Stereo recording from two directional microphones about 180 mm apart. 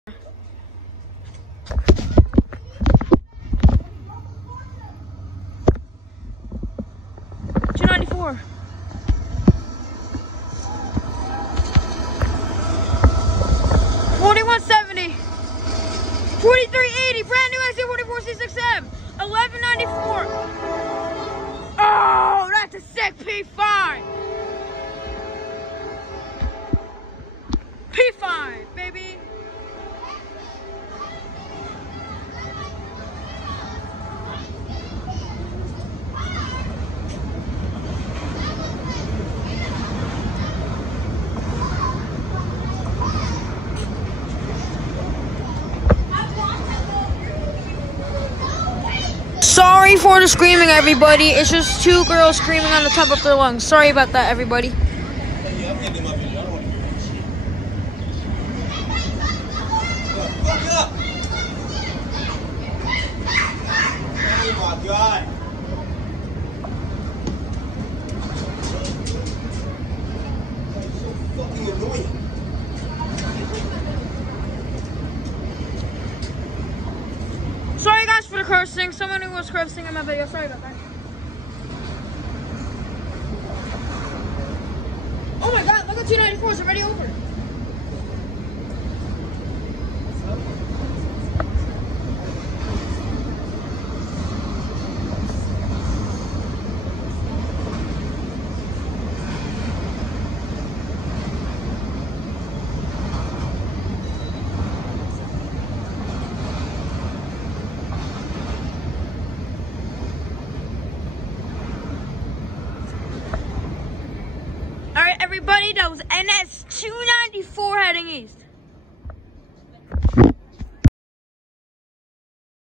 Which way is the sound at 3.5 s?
30° right (ahead or behind).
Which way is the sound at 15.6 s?
5° right (ahead or behind).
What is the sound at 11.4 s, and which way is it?
Music, centre (ahead or behind).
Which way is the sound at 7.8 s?
5° left (ahead or behind).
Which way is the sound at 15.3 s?
15° right (ahead or behind).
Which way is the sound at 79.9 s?
15° left (ahead or behind).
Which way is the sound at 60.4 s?
40° right (ahead or behind).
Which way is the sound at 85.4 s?
30° left (ahead or behind).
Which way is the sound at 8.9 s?
25° right (ahead or behind).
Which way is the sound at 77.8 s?
10° right (ahead or behind).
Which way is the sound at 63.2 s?
45° right (ahead or behind).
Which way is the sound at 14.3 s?
5° left (ahead or behind).